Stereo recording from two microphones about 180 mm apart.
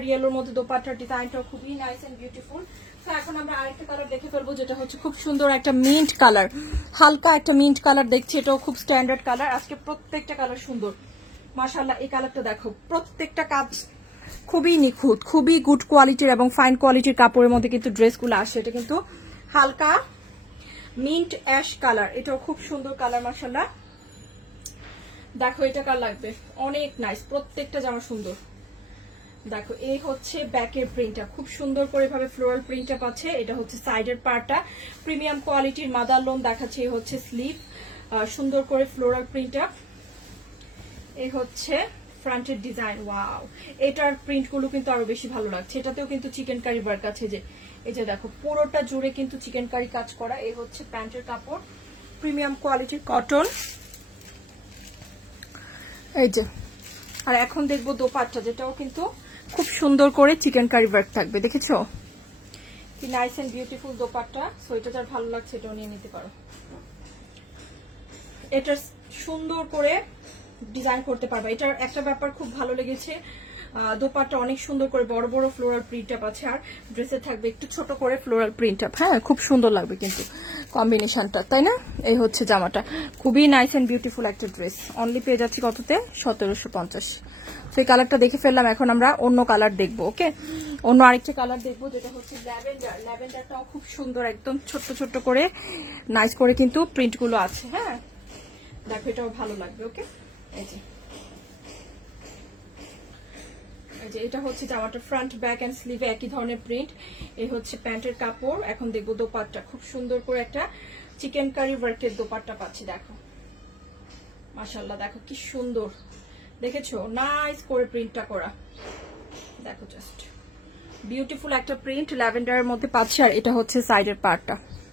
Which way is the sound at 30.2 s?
35° right (ahead or behind).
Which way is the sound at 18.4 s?
15° right (ahead or behind).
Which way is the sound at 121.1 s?
35° right (ahead or behind).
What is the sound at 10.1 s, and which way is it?
Speech, 15° right (ahead or behind).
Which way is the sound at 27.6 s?
30° right (ahead or behind).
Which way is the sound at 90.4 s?
25° right (ahead or behind).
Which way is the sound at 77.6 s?
20° right (ahead or behind).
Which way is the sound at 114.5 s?
35° right (ahead or behind).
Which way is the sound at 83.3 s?
Centre (ahead or behind).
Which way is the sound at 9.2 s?
Centre (ahead or behind).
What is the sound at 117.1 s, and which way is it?
A woman's voice, 35° right (ahead or behind).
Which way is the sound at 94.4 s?
Centre (ahead or behind).